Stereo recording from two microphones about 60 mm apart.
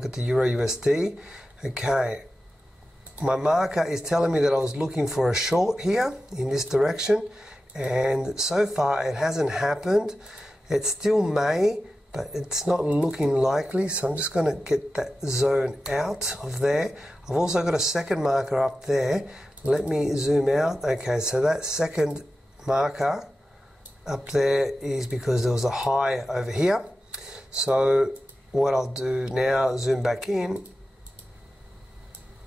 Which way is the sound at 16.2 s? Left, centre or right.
Centre.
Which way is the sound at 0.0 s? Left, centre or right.
Centre.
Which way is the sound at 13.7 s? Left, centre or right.
Right.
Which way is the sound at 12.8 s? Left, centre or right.
Right.